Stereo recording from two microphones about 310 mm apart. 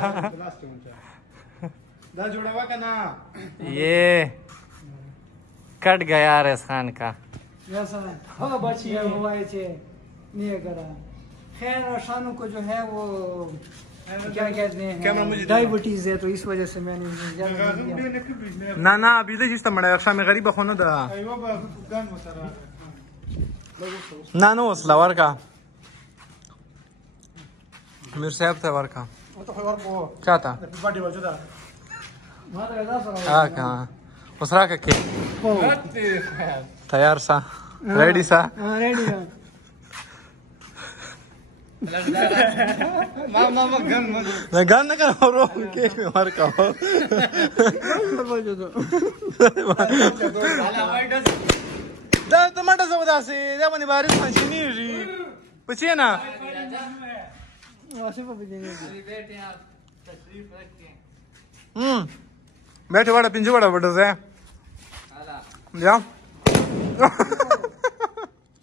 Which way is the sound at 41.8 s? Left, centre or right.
Right.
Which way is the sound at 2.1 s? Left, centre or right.
Right.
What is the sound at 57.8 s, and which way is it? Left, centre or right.
Speech, centre.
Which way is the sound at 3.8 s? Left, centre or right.
Centre.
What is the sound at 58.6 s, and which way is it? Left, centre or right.
Speech, centre.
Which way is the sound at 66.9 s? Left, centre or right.
Centre.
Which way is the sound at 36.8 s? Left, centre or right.
Centre.